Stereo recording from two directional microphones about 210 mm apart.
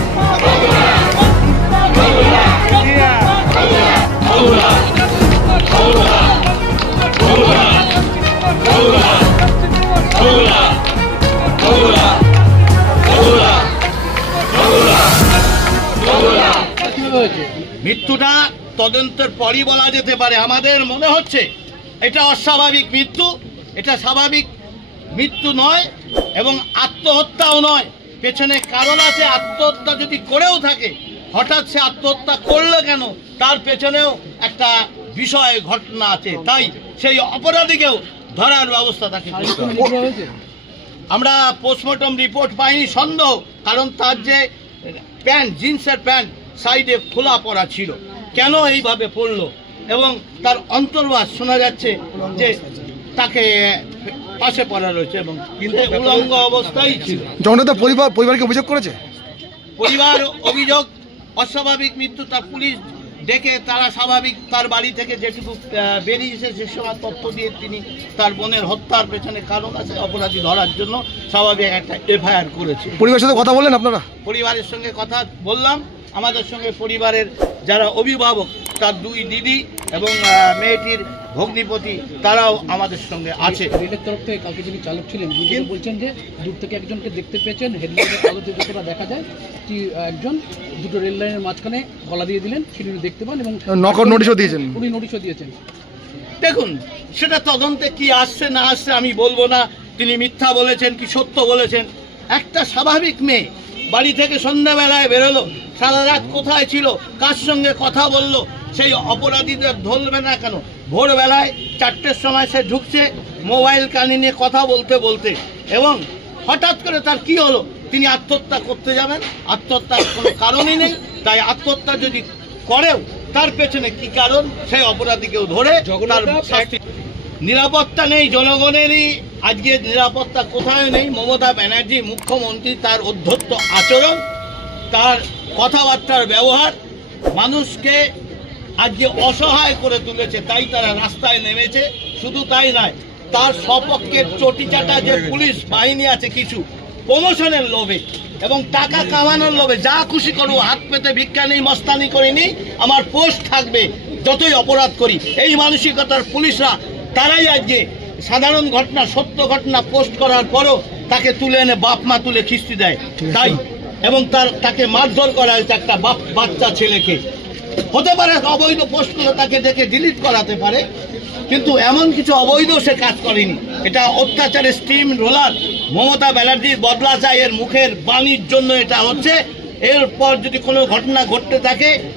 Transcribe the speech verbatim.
মৃত্যুটা তদন্তের পরই বলা যেতে পারে। আমাদের মনে হচ্ছে এটা অস্বাভাবিক মৃত্যু, এটা স্বাভাবিক মৃত্যু নয় এবং আত্মহত্যাও নয়। পেছনে কারণ আছে। আত্মহত্যা যদি করেও থাকে, হঠাৎ সে আত্মহত্যা করলো কেন, তার পেছনেও একটা বিষয় ঘটনা আছে। তাই সেই অপরাধীকেও ধরার ব্যবস্থা তাকে করতে হবে। আমরা পোস্টমর্টম রিপোর্ট পাইনি সন্দেহ, কারণ তার যে প্যান্ট, জিন্সের প্যান্ট সাইডে খোলা পড়া ছিল, কেন এইভাবে পড়লো এবং তার অন্তর্বাস শোনা যাচ্ছে যে তাকে পাশে পড়া রয়েছে এবং উলঙ্গ অবস্থায় ছিল। পরিবার পরিবারকে অভিযোগ করেছে, পরিবার অভিযোগ অস্বাভাবিক মৃত্যু। তার পুলিশ ডেকে তারা স্বাভাবিক তার বাড়ি থেকে যেটুকু বেরিয়েছে সে সময় তথ্য দিয়ে তিনি তার বোনের হত্যার পেছনে কারণ আছে অপরাধী ধরার জন্য স্বাভাবিক একটা এফআইআর করেছে। পরিবারের সাথে কথা বললেন আপনারা? পরিবারের সঙ্গে কথা বললাম। আমাদের সঙ্গে পরিবারের যারা অভিভাবক, তার দুই দিদি এবং মেয়েটির ভগ্নিপতি, তারাও আমাদের সঙ্গে আছে। রেলের তরফ থেকে কালকে যিনি চালক ছিলেন বলছেন যে দূর থেকে একজনকে দেখতে পেয়েছেন, হেডলাইটের কাগজে যতটা দেখা যায় কি একজন দুটো রেল লাইনের মাঝখানে গলা দিয়ে দিলেন, সেটি দেখতে পান এবং নকল নোটিশও দিয়েছেন। উনি নোটিশও দিয়েছেন। দেখুন, সেটা তদন্তে কি আসছে না আসছে আমি বলবো না তিনি মিথ্যা বলেছেন কি সত্য বলেছেন। একটা স্বাভাবিক মেয়ে বাড়ি থেকে সন্ধ্যাবেলায় বেরোলো, সারা রাত কোথায় ছিল, কার সঙ্গে কথা বলল, সেই অপরাধীদের ধরবে না কেন? ভোরবেলায় চারটের সময় সে ঢুকছে মোবাইল কানে নিয়ে কথা বলতে বলতে, এবং হঠাৎ করে তার কি হলো, তিনি আত্মহত্যা করতে যাবেন? আত্মহত্যার কোনো কারণই নেই। তাই আত্মহত্যা যদি করেও তার পেছনে কি কারণ, সেই অপরাধীকেও ধরে তার শাস্তি। নিরাপত্তা নেই জনগণেরই, আজকে নিরাপত্তা কোথায় নেই। মমতা ব্যানার্জি মুখ্যমন্ত্রী, তার অধ্যত্ত আচরণ, তার কথাবার্তার ব্যবহার মানুষকে আজকে অসহায় করে তুলেছে, তাই তারা রাস্তায় নেমেছে। শুধু তাই নয়, তার সপক্ষের চটিচাটা যে পুলিশ বাহিনী আছে কিছু, প্রমোশনের লোভে এবং টাকা কামানোর লোভে যা খুশি করবো, হাত পেতে ভিক্ষা নেই, মস্তানি করিনি, আমার পোস্ট থাকবে যতই অপরাধ করি, এই মানসিকতার পুলিশরা, তারাই আজকে সাধারণ ঘটনা, সত্য ঘটনা পোস্ট করার পরও তাকে তুলে এনে বাপ মা তুলে খিস্তি দেয়। তাই এবং তার তাকে মারধর করা হয়েছে একটা বাপ বাচ্চা ছেলেকে। হতে পারে অবৈধ পোস্ট করে তাকে দেখে ডিলিট করাতে পারে, কিন্তু এমন কিছু অবৈধ সে কাজ করেনি। এটা অত্যাচারের স্টিম রোলার। মমতা ব্যানার্জির বদলা চাই, এর মুখের বাণীর জন্য এটা হচ্ছে। এরপর যদি কোনো ঘটনা ঘটতে থাকে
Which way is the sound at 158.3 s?
20° left (ahead or behind).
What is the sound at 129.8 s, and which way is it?
A man's voice, 25° left (ahead or behind).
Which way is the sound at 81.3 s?
15° left (ahead or behind).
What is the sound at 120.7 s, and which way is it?
A man's voice, 20° left (ahead or behind).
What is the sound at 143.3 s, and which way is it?
A man's voice, 25° left (ahead or behind).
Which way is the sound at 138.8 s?
25° left (ahead or behind).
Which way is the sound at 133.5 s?
Centre (ahead or behind).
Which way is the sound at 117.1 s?
20° left (ahead or behind).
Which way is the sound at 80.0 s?
Centre (ahead or behind).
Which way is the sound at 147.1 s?
20° left (ahead or behind).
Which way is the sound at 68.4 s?
20° left (ahead or behind).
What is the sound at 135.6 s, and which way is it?
Speech, 25° left (ahead or behind).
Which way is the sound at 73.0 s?
10° right (ahead or behind).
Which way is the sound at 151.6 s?
20° left (ahead or behind).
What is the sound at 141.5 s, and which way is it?
A man's voice, 25° left (ahead or behind).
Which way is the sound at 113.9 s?
15° left (ahead or behind).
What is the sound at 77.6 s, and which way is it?
A man's voice, 20° left (ahead or behind).